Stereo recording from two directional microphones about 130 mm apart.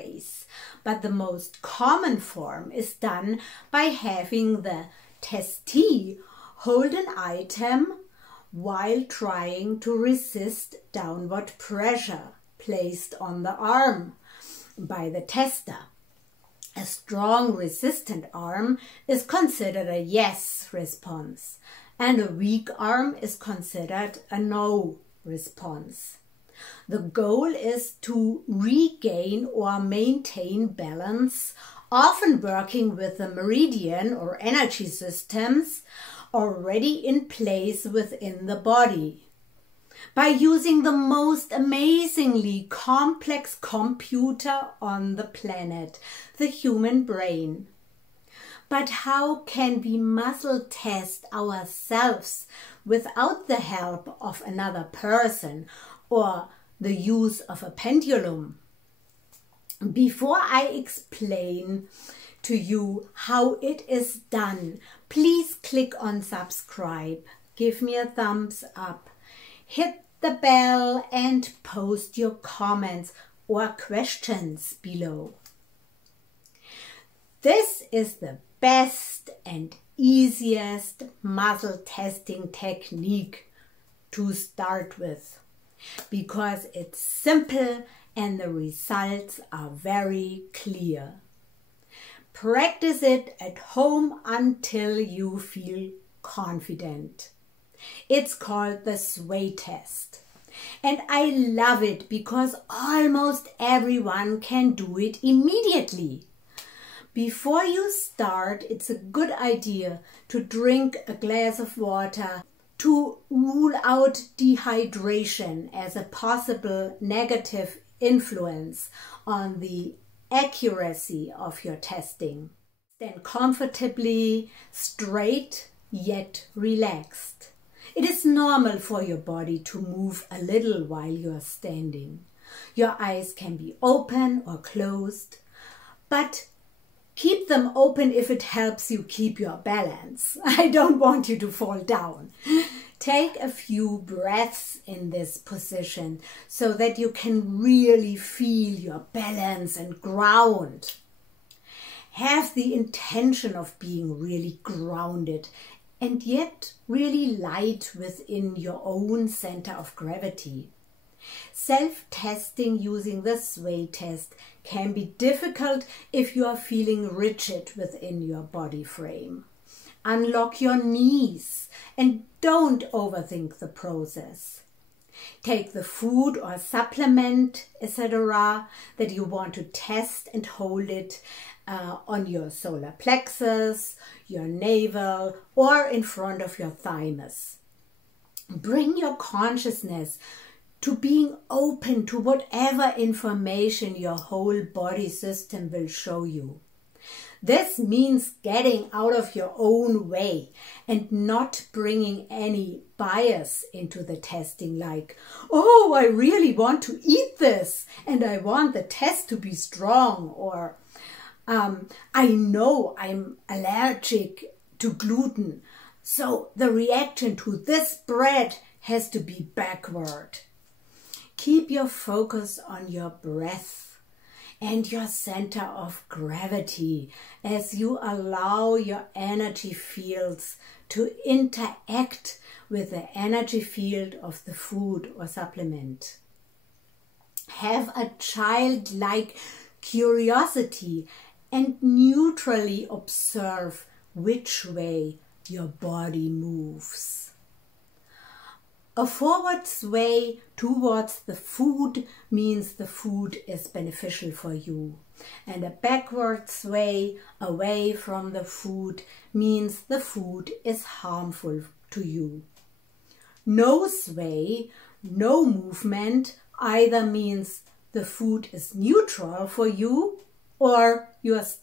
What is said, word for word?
case. But the most common form is done by having the testee hold an item while trying to resist downward pressure placed on the arm by the tester. A strong resistant arm is considered a yes response, and a weak arm is considered a no response. The goal is to regain or maintain balance, often working with the meridian or energy systems already in place within the body. By using the most amazingly complex computer on the planet, the human brain. But how can we muscle test ourselves without the help of another person or the use of a pendulum? Before I explain to you how it is done, please click on subscribe, give me a thumbs up, hit the bell and post your comments or questions below. This is the best and easiest muscle testing technique to start with, because it's simple and the results are very clear. Practice it at home until you feel confident. It's called the sway test. And I love it because almost everyone can do it immediately. Before you start, it's a good idea to drink a glass of water to rule out dehydration as a possible negative influence on the accuracy of your testing. Stand comfortably, straight, yet relaxed. It is normal for your body to move a little while you are standing. Your eyes can be open or closed, but keep them open if it helps you keep your balance. I don't want you to fall down. Take a few breaths in this position so that you can really feel your balance and ground. Have the intention of being really grounded and yet really light within your own center of gravity. Self-testing using the sway test can be difficult if you are feeling rigid within your body frame. Unlock your knees and don't overthink the process. Take the food or supplement, et cetera that you want to test and hold it uh, on your solar plexus, your navel, or in front of your thymus. Bring your consciousness to being open to whatever information your whole body system will show you. This means getting out of your own way and not bringing any bias into the testing, like, oh, I really want to eat this and I want the test to be strong, or um, I know I'm allergic to gluten, so the reaction to this bread has to be backward. Keep your focus on your breath and your center of gravity as you allow your energy fields to interact with the energy field of the food or supplement. Have a childlike curiosity and neutrally observe which way your body moves. A forward sway towards the food means the food is beneficial for you. And a backward sway away from the food means the food is harmful to you. No sway, no movement either means the food is neutral for you or you are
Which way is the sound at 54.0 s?
10° left (ahead or behind).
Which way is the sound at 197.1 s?
20° left (ahead or behind).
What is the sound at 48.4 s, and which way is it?
Speech, 10° left (ahead or behind).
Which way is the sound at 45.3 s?
15° left (ahead or behind).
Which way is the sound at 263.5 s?
20° left (ahead or behind).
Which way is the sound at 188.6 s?
20° left (ahead or behind).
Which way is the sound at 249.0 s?
20° left (ahead or behind).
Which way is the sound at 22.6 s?
5° left (ahead or behind).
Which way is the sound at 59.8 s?
10° left (ahead or behind).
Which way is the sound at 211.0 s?
20° left (ahead or behind).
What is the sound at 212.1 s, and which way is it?
A woman's voice, 20° left (ahead or behind).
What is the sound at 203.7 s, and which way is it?
A woman's voice, 15° left (ahead or behind).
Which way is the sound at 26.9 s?
10° left (ahead or behind).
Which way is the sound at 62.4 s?
20° left (ahead or behind).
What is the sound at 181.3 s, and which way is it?
Speech, 15° left (ahead or behind).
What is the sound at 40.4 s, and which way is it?
Speech, 5° left (ahead or behind).